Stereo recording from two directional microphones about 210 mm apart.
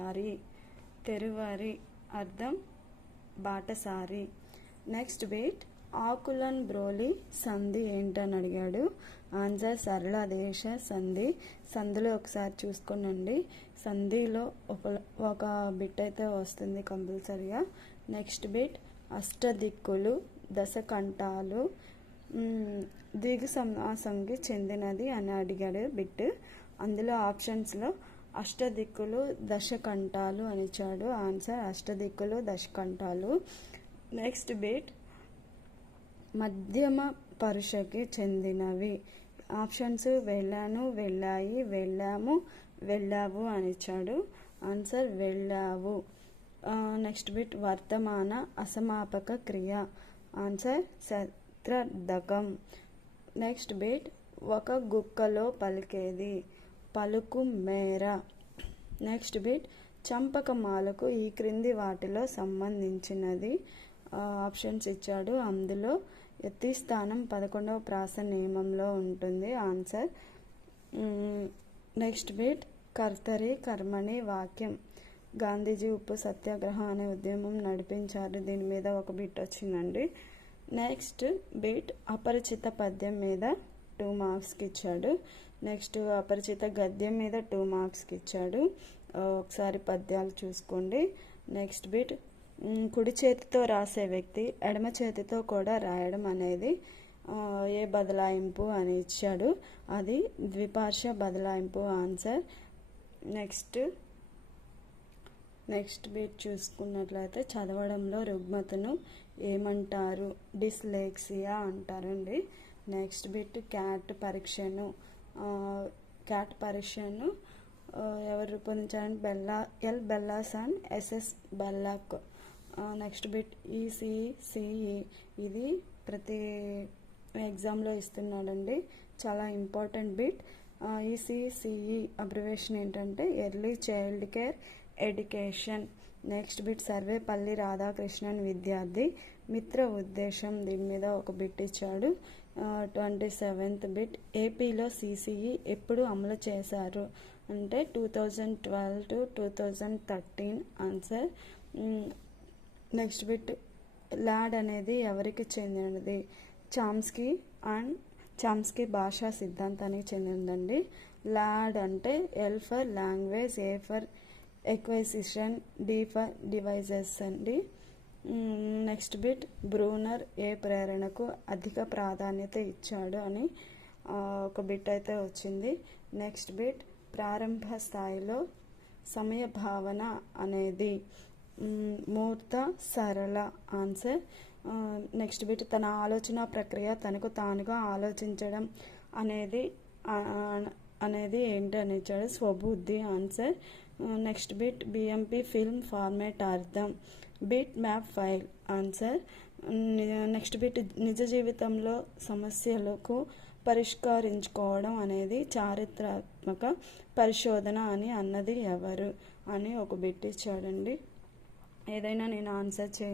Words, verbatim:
వారి తెరువారి అర్థం బాటసారి. Next bit ఆకులన్ బ్రోలి సంధి ఏంటని అడిగాడు. ఆన్సర్ సరళ దేశ సంధి. సంధిలో ఒకసారి చూసుకోనండి, సంధిలో ఒక ఒక బిట్ అయితే వస్తుంది కంపల్సరిగా. నెక్స్ట్ బిట్ అష్టదిక్కులు దశకంఠాలు ద్విగు సమాసంకి చెందినది అని అడిగాడు బిట్. అందులో ఆప్షన్స్లో అష్టదిక్కులు దశకంఠాలు అని ఇచ్చాడు. ఆన్సర్ అష్టదిక్కులు దశకంఠాలు. నెక్స్ట్ బిట్ మధ్యమ పరుషకి చెందినవి. ఆప్షన్స్ వెళ్ళాను, వెళ్ళాయి, వెళ్ళాము, వెళ్ళావు అని ఇచ్చాడు. ఆన్సర్ వెళ్ళావు. నెక్స్ట్ బిట్ వర్తమాన అసమాపక క్రియ. ఆన్సర్ శత్రదకం. నెక్స్ట్ బిట్ ఒక గుక్కలో పలికేది పలుకు మేర. నెక్స్ట్ బిట్ చంపకమాలకు ఈ క్రింది వాటిలో సంబంధించినది. ఆప్షన్స్ ఇచ్చాడు. అందులో యతి స్థానం పదకొండవ ప్రాస నియమంలో ఉంటుంది. ఆన్సర్. నెక్స్ట్ బిట్ కర్తరి కర్మణి వాక్యం. గాంధీజీ ఉప్పు సత్యాగ్రహం అనే ఉద్యమం నడిపించారు. దీని మీద ఒక బిట్ వచ్చిందండి. నెక్స్ట్ బిట్ అపరిచిత పద్యం మీద టూ మార్క్స్కి ఇచ్చాడు. నెక్స్ట్ అపరిచిత గద్యం మీద టూ మార్క్స్కి ఇచ్చాడు. ఒకసారి పద్యాలు చూసుకోండి. నెక్స్ట్ బిట్ కుడి చేతితో రాసే వ్యక్తి ఎడమ చేతితో కూడా రాయడం అనేది ఏ బదలాయింపు అని ఇచ్చాడు. అది ద్విపార్శ్వ బదలాయింపు. ఆన్సర్. నెక్స్ట్ నెక్స్ట్ బిట్ చూసుకున్నట్లయితే చదవడంలో రుగ్మతను ఏమంటారు? డిస్లెక్సియా అంటారండి. నెక్స్ట్ బిట్ క్యాట్ పరీక్షను క్యాట్ పరీక్షను ఎవరు రూపొందించారంటే Bella L బెల్లాస్ and SS Bellak. Next bit ECCE ఇది ప్రతి ఎగ్జామ్లో ఇస్తున్నాడండి, చాలా ఇంపార్టెంట్ బిట్. ఈసీసీఈ అబ్రివేషన్ ఏంటంటే early child care education. Next bit Sarvepalli Radhakrishnan విద్యార్థి మిత్ర ఉద్దేశం. దీని మీద ఒక బిట్ ఇచ్చాడు. ట్వంటీ సెవెంత్ బిట్ ఏపీలో సిసిఈ ఎప్పుడు అమలు చేశారు అంటే two thousand twelve to two thousand thirteen. Answer. Next bit lad అనేది ఎవరికి చెందినది? చామ్స్కీ అండ్ చామ్స్కీ భాషా సిద్ధాంతానికి చెందిందండి. ల్యాడ్ అంటే L for language, A for ఎక్వైజిషన్, D for devices అండి. నెక్స్ట్ బిట్ బ్రూనర్ ఏ ప్రేరణకు అధిక ప్రాధాన్యత ఇచ్చాడు అని ఒక బిట్ అయితే వచ్చింది. నెక్స్ట్ బిట్ ప్రారంభ స్థాయిలో సమయ భావన అనేది మూర్త సరళ. ఆన్సర్. నెక్స్ట్ బిట్ తన ఆలోచన ప్రక్రియ తనకు తానుగా ఆలోచించడం అనేది అనేది ఏంటి అని ఇచ్చాడు. స్వబుద్ధి. Answer. Next bit BMP film format అర్థం bit map file. Answer. Next bit నిజ జీవితంలో సమస్యలకు పరిష్కరించుకోవడం అనేది చారిత్రాత్మక పరిశోధన అని అన్నది ఎవరు అని ఒక బిట్ ఇచ్చాడండి. ఏదైనా నేను ఆన్సర్ చే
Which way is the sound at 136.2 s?
20° left (ahead or behind).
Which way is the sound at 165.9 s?
20° left (ahead or behind).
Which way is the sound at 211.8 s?
5° left (ahead or behind).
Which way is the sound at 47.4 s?
25° left (ahead or behind).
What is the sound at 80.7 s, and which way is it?
A woman's voice, 20° left (ahead or behind).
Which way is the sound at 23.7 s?
15° left (ahead or behind).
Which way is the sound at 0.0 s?
10° left (ahead or behind).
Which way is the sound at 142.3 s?
20° left (ahead or behind).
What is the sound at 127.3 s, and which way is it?
A woman's voice, 25° left (ahead or behind).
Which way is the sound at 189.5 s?
10° left (ahead or behind).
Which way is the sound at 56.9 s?
20° left (ahead or behind).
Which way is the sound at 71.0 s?
20° left (ahead or behind).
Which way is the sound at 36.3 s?
15° left (ahead or behind).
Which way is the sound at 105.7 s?
20° left (ahead or behind).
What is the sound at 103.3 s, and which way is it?
Speech, 10° left (ahead or behind).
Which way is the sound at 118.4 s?
20° left (ahead or behind).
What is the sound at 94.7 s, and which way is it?
A woman's voice, 15° left (ahead or behind).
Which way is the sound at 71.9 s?
25° left (ahead or behind).